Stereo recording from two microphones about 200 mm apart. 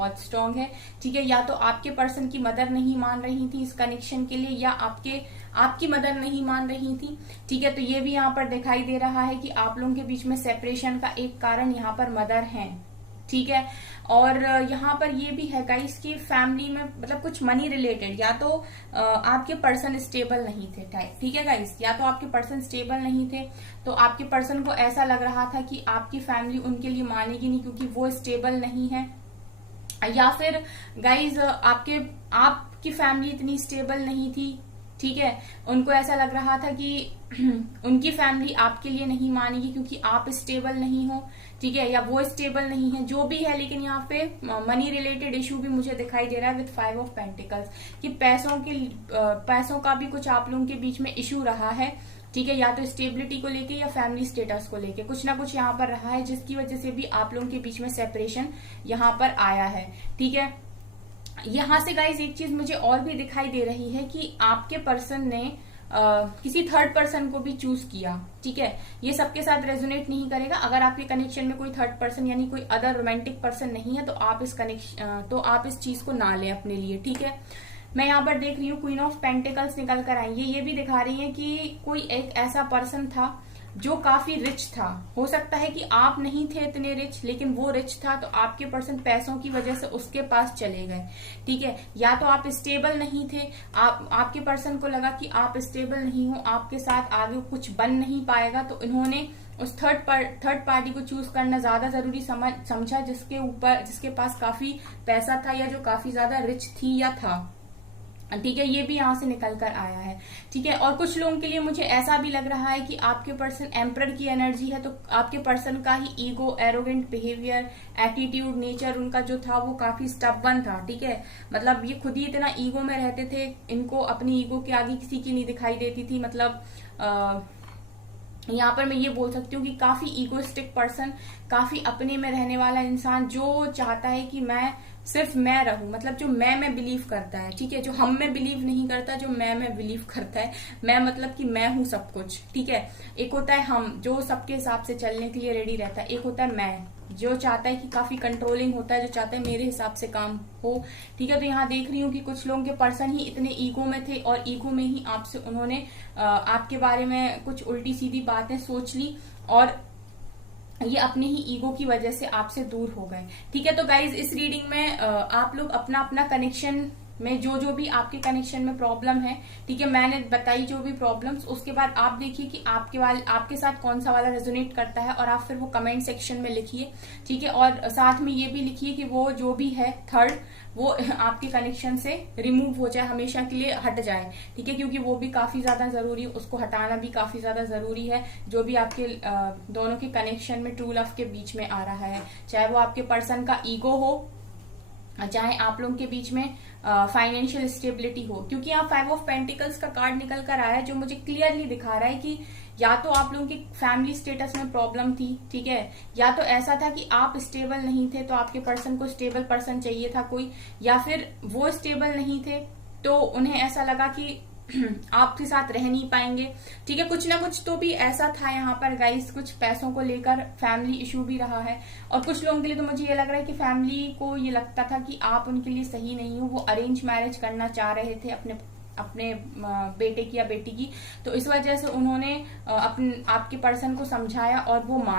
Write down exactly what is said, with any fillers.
बहुत स्ट्रांग है, ठीक है। या तो आपके पर्सन की मदर नहीं मान रही थी इस कनेक्शन के लिए, या आपके आपकी मदर नहीं मान रही थी, ठीक है। तो ये भी यहाँ पर दिखाई दे रहा है कि आप लोगों के बीच में सेपरेशन का एक कारण यहाँ पर मदर है, ठीक है। और यहाँ पर ये भी है गाइस कि फैमिली में मतलब कुछ मनी रिलेटेड, या तो आपके पर्सन स्टेबल नहीं थे, ठीक है गाइस, या तो आपके पर्सन स्टेबल नहीं थे, तो आपके पर्सन को ऐसा लग रहा था कि आपकी फैमिली उनके लिए मानेगी नहीं क्योंकि वो स्टेबल नहीं है। या फिर गाइज आपके आपकी फैमिली इतनी स्टेबल नहीं थी, ठीक है, उनको ऐसा लग रहा था कि उनकी फैमिली आपके लिए नहीं मानेगी क्योंकि आप स्टेबल नहीं हो, ठीक है, या वो स्टेबल नहीं है, जो भी है। लेकिन यहाँ पे मनी रिलेटेड इशू भी मुझे दिखाई दे रहा है विद फाइव ऑफ पेंटिकल्स कि पैसों के पैसों का भी कुछ आप लोगों के बीच में इशू रहा है, ठीक है, या तो स्टेबिलिटी को लेके या फैमिली स्टेटस को लेके कुछ ना कुछ यहाँ पर रहा है, जिसकी वजह से भी आप लोगों के बीच में सेपरेशन यहाँ पर आया है, ठीक है। यहाँ से गाइज एक चीज मुझे और भी दिखाई दे रही है कि आपके पर्सन ने Uh, किसी थर्ड पर्सन को भी चूज किया, ठीक है। ये सबके साथ रेजोनेट नहीं करेगा। अगर आपके कनेक्शन में कोई थर्ड पर्सन यानी कोई अदर रोमांटिक पर्सन नहीं है तो आप इस कनेक्शन तो आप इस चीज को ना लें अपने लिए, ठीक है। मैं यहाँ पर देख रही हूँ क्वीन ऑफ पेंटिकल्स निकल कर आई है। ये भी दिखा रही है कि कोई एक ऐसा पर्सन था जो काफी रिच था। हो सकता है कि आप नहीं थे इतने रिच, लेकिन वो रिच था, तो आपके पर्सन पैसों की वजह से उसके पास चले गए, ठीक है। या तो आप स्टेबल नहीं थे, आप आपके पर्सन को लगा कि आप स्टेबल नहीं हो, आपके साथ आगे कुछ बन नहीं पाएगा, तो इन्होंने उस थर्ड पार, थर्ड पार्टी को चूज करना ज्यादा जरूरी समझ समझा जिसके ऊपर जिसके पास काफी पैसा था या जो काफी ज्यादा रिच थी या था, ठीक है। ये भी यहाँ से निकल कर आया है, ठीक है। और कुछ लोगों के लिए मुझे ऐसा भी लग रहा है कि आपके पर्सन एम्परर की एनर्जी है, तो आपके पर्सन का ही ego, arrogant behaviour, attitude, nature उनका जो था वो काफी स्टबर्न था, ठीक है। मतलब ये खुद ही इतना ईगो में रहते थे, इनको अपनी ईगो के आगे किसी की नहीं दिखाई देती थी। मतलब आ, यहाँ पर मैं ये बोल सकती हूँ कि काफी ईगोइस्टिक पर्सन, काफी अपने में रहने वाला इंसान जो चाहता है कि मैं सिर्फ मैं रहूं, मतलब जो मैं में बिलीव करता है, ठीक है, जो हम में बिलीव नहीं करता, जो मैं में बिलीव करता है। मैं मतलब कि मैं हूं सब कुछ, ठीक है। एक होता है हम जो सबके हिसाब से चलने के लिए रेडी रहता है, एक होता है मैं जो चाहता है कि काफी कंट्रोलिंग होता है, जो चाहता है मेरे हिसाब से काम हो, ठीक है। तो यहाँ देख रही हूँ कि कुछ लोगों के पर्सन ही इतने ईगो में थे और ईगो में ही आपसे उन्होंने आपके बारे में कुछ उल्टी सीधी बातें सोच ली और ये अपने ही ईगो की वजह से आपसे दूर हो गए, ठीक है। तो गाइज इस रीडिंग में आप लोग अपना अपना कनेक्शन में जो जो भी आपके कनेक्शन में प्रॉब्लम है, ठीक है, मैंने बताई जो भी प्रॉब्लम्स, उसके बाद आप देखिए कि आपके वाले आपके साथ कौन सा वाला रेजोनेट करता है और आप फिर वो कमेंट सेक्शन में लिखिए, ठीक है। और साथ में ये भी लिखिए कि वो जो भी है थर्ड वो आपके कनेक्शन से रिमूव हो जाए, हमेशा के लिए हट जाए, ठीक है, क्योंकि वो भी काफी ज्यादा जरूरी है, उसको हटाना भी काफी ज्यादा जरूरी है। जो भी आपके दोनों के कनेक्शन में ट्रू लव के बीच में आ रहा है, चाहे वो आपके पर्सन का ईगो हो, चाहे आप लोगों के बीच में फाइनेंशियल स्टेबिलिटी हो, क्योंकि यहाँ फाइव ऑफ पेंटिकल्स का कार्ड निकल कर आया है जो मुझे क्लियरली दिखा रहा है कि या तो आप लोगों की फैमिली स्टेटस में प्रॉब्लम थी, ठीक है, या तो ऐसा था कि आप स्टेबल नहीं थे तो आपके पर्सन को स्टेबल पर्सन चाहिए था कोई, या फिर वो स्टेबल नहीं थे तो उन्हें ऐसा लगा कि आपके साथ रह नहीं पाएंगे, ठीक है। कुछ ना कुछ तो भी ऐसा था यहाँ पर गाइस, कुछ पैसों को लेकर फैमिली इशू भी रहा है। और कुछ लोगों के लिए तो मुझे ये लग रहा है कि फैमिली को ये लगता था कि आप उनके लिए सही नहीं हो, वो अरेंज मैरिज करना चाह रहे थे अपने अपने बेटे की या बेटी की, तो इस वजह से उन्होंने अपने आपके पर्सन को समझाया और वो मान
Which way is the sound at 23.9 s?
55° right (ahead or behind).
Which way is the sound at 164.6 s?
50° right (ahead or behind).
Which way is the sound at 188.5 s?
55° right (ahead or behind).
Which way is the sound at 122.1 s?
55° right (ahead or behind).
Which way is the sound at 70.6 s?
55° right (ahead or behind).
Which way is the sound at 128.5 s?
55° right (ahead or behind).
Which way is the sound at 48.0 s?
55° right (ahead or behind).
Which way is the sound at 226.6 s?
55° right (ahead or behind).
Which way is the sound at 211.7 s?
55° right (ahead or behind).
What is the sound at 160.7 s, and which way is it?
A woman's voice, 55° right (ahead or behind).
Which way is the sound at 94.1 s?
55° right (ahead or behind).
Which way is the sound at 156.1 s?
55° right (ahead or behind).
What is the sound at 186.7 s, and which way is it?
A woman's voice, 55° right (ahead or behind).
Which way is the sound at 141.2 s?
55° right (ahead or behind).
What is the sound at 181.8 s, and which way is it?
A woman's voice, 55° right (ahead or behind).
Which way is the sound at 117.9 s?
55° right (ahead or behind).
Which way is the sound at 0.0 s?
55° right (ahead or behind).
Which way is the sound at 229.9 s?
55° right (ahead or behind).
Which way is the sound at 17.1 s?
55° right (ahead or behind).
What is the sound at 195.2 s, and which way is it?
A woman's voice, 55° right (ahead or behind).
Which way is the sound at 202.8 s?
55° right (ahead or behind).